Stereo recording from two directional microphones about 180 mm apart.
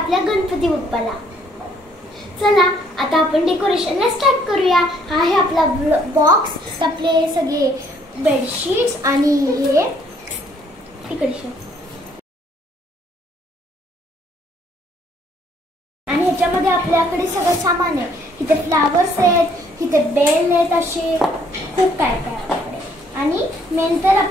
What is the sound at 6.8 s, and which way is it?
Child singing, 25° right (ahead or behind).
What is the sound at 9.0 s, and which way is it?
A child's voice, 15° right (ahead or behind).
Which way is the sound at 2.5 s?
Centre (ahead or behind).